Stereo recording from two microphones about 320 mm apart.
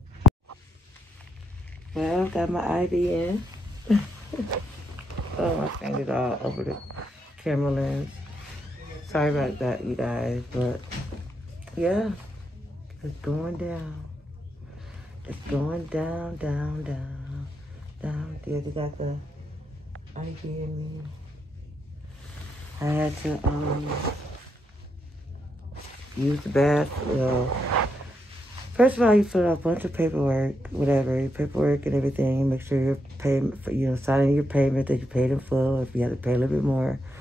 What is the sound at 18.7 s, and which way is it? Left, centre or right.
Speech, centre.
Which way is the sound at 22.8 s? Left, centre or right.
Centre.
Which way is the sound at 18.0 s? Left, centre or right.
Centre.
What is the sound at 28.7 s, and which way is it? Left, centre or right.
Speech, centre.